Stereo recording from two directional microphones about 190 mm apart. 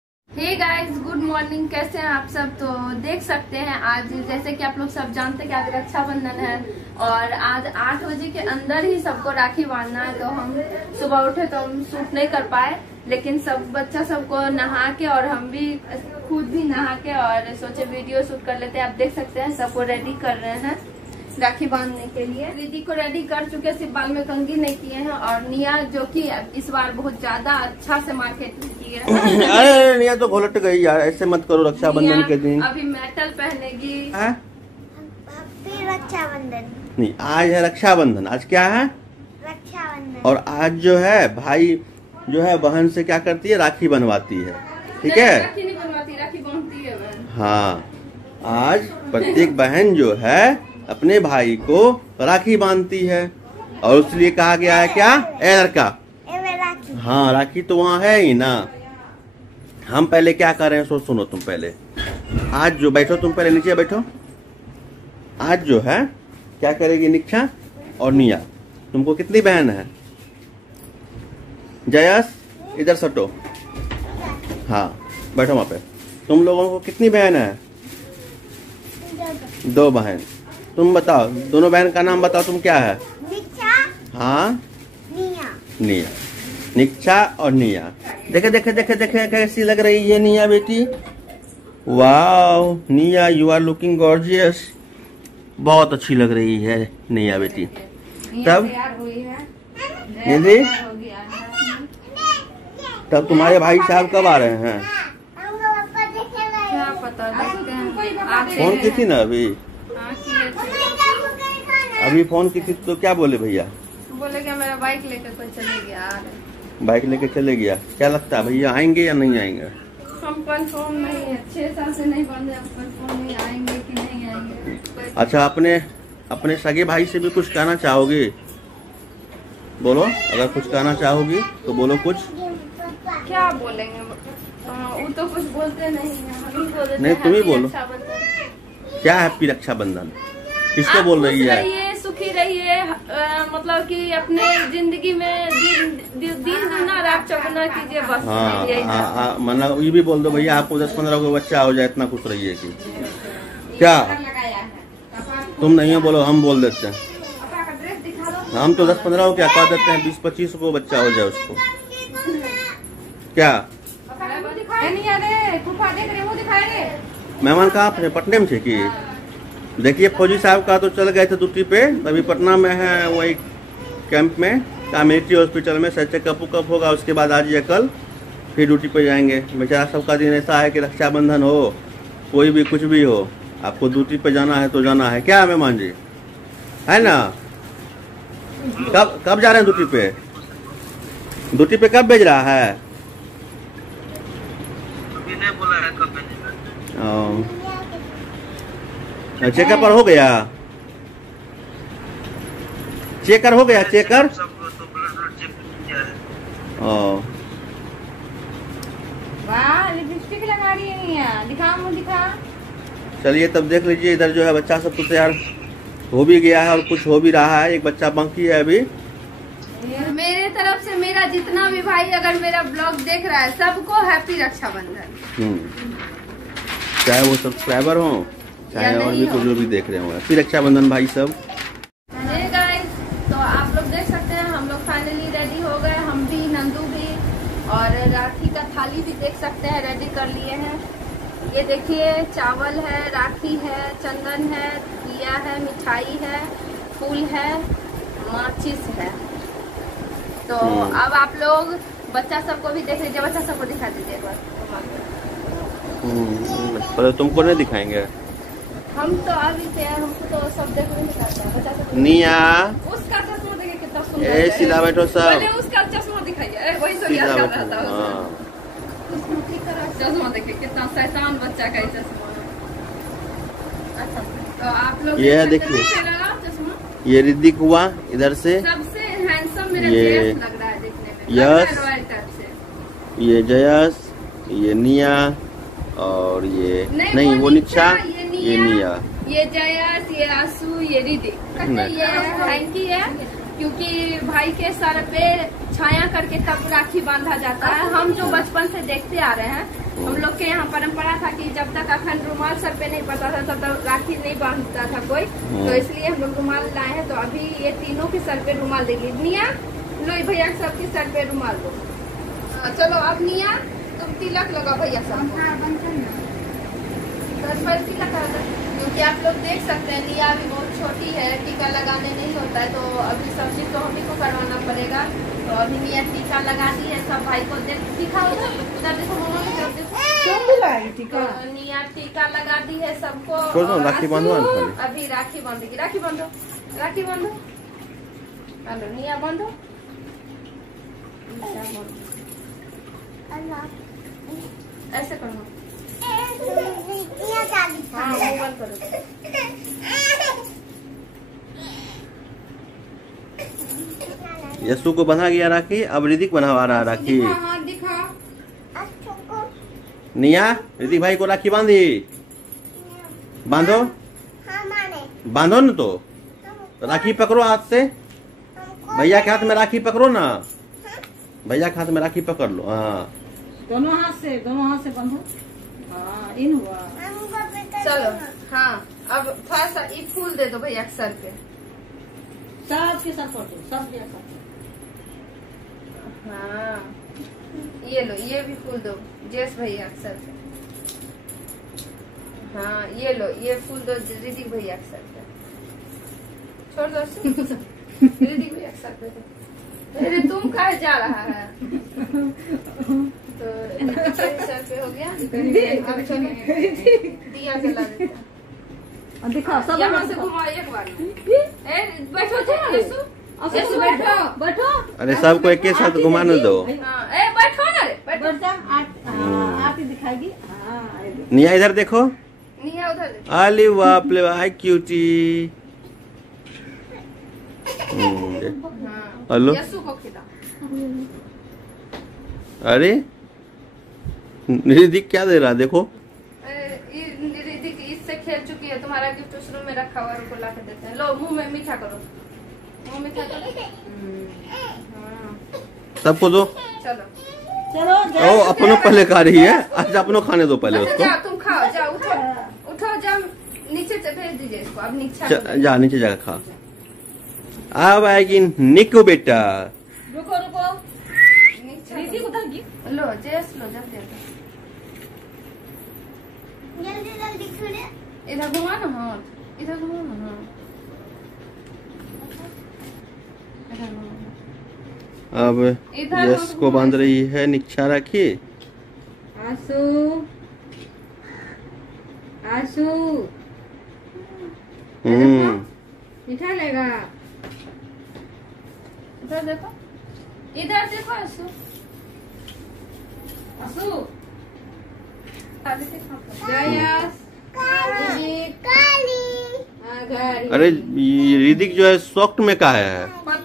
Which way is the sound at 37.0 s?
Centre (ahead or behind).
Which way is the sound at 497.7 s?
10° right (ahead or behind).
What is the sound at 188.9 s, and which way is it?
Speech, 5° left (ahead or behind).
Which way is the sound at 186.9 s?
5° left (ahead or behind).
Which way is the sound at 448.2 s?
Centre (ahead or behind).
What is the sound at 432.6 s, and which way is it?
Speech, 5° right (ahead or behind).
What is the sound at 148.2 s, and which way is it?
Speech, 5° left (ahead or behind).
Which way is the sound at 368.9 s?
Centre (ahead or behind).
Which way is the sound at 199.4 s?
5° left (ahead or behind).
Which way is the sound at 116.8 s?
10° left (ahead or behind).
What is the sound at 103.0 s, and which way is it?
Speech, 10° left (ahead or behind).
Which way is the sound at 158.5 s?
10° left (ahead or behind).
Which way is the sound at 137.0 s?
5° left (ahead or behind).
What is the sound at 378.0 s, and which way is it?
A woman's voice, 25° left (ahead or behind).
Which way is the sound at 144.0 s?
5° right (ahead or behind).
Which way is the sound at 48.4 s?
15° left (ahead or behind).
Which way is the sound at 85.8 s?
10° left (ahead or behind).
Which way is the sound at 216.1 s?
5° left (ahead or behind).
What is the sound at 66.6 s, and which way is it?
Speech, 15° left (ahead or behind).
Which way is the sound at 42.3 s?
20° left (ahead or behind).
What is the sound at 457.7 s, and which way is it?
A man's voice, centre (ahead or behind).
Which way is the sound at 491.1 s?
10° left (ahead or behind).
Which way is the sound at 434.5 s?
Centre (ahead or behind).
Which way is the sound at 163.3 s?
5° left (ahead or behind).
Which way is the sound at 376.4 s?
45° right (ahead or behind).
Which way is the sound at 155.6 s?
5° left (ahead or behind).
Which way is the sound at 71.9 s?
5° left (ahead or behind).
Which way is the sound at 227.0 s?
Centre (ahead or behind).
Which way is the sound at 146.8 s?
Centre (ahead or behind).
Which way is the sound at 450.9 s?
15° left (ahead or behind).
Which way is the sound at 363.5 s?
Centre (ahead or behind).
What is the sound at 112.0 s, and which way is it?
Speech, 5° left (ahead or behind).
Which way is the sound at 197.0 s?
10° left (ahead or behind).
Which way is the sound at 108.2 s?
5° left (ahead or behind).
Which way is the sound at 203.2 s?
5° left (ahead or behind).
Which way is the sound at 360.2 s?
Centre (ahead or behind).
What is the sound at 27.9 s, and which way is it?
A man's voice, 15° left (ahead or behind).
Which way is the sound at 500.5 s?
Centre (ahead or behind).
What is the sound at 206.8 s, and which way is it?
Speech, 5° left (ahead or behind).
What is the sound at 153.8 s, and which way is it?
Speech, centre (ahead or behind).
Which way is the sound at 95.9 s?
Centre (ahead or behind).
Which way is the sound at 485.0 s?
Centre (ahead or behind).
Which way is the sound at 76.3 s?
5° left (ahead or behind).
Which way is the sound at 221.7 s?
5° right (ahead or behind).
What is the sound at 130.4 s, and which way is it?
Speech, 5° left (ahead or behind).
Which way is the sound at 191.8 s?
5° left (ahead or behind).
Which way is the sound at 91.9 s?
10° left (ahead or behind).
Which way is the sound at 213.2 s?
Centre (ahead or behind).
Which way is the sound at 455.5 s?
10° left (ahead or behind).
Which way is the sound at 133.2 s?
10° left (ahead or behind).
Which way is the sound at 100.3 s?
5° left (ahead or behind).